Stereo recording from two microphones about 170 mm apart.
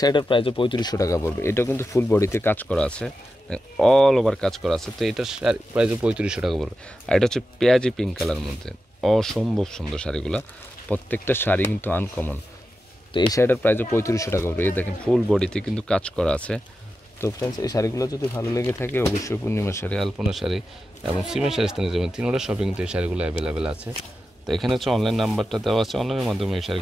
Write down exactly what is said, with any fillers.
সাইডের প্রাইসও পঁয়ত্রিশশো টাকা পড়বে। এটাও কিন্তু ফুল বডিতে কাজ করা আছে, অল ওভার কাজ করা আছে, তো এটার প্রাইসও পঁয়ত্রিশশো টাকা পড়বে। আর এটা হচ্ছে পেঁয়াজি পিঙ্ক কালার মধ্যে, অসম্ভব সুন্দর শাড়িগুলো, প্রত্যেকটা শাড়ি কিন্তু আনকমন। তো এই শাড়িটার প্রাইসও পঁয়ত্রিশশো টাকা পড়বে। এই দেখেন ফুল বডিতে কিন্তু কাজ করা আছে। তো ফ্রেন্ডস, এই শাড়িগুলো যদি ভালো লেগে থাকে অবশ্যই পূর্ণিমা শাড়ি, আলপনা শাড়ি এবং সিমের শাড়ি স্থানে যাবেন, তিনোটা শপিং কিন্তু এই শাড়িগুলো অ্যাভেলেবেল আছে। তো এখানে হচ্ছে অনলাইন নাম্বারটা দেওয়া আছে, অনলাইনের মাধ্যমে এই শাড়ি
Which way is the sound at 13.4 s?
10° left (ahead or behind).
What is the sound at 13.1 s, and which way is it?
Speech, 30° left (ahead or behind).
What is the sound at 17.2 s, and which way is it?
Speech, 20° left (ahead or behind).